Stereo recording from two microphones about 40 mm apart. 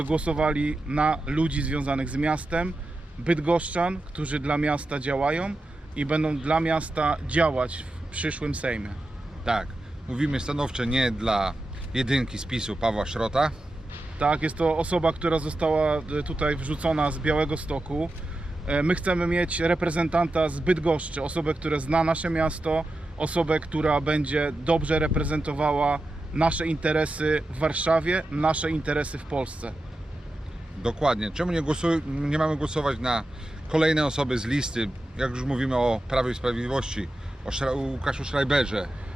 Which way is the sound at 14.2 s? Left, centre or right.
Right.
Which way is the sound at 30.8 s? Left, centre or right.
Right.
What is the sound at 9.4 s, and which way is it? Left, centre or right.
Speech, centre.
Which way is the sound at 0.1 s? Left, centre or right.
Right.